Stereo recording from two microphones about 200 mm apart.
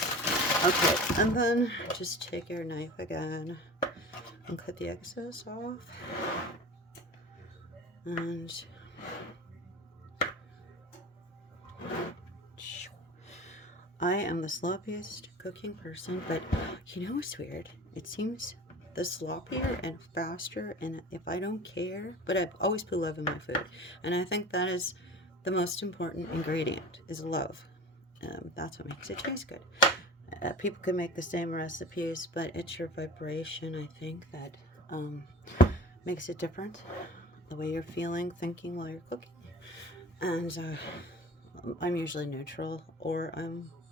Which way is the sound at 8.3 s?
65° left (ahead or behind).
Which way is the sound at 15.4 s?
75° left (ahead or behind).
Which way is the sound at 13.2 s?
35° left (ahead or behind).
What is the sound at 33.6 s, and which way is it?
Speech, 70° left (ahead or behind).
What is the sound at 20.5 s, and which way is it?
Speech, 45° left (ahead or behind).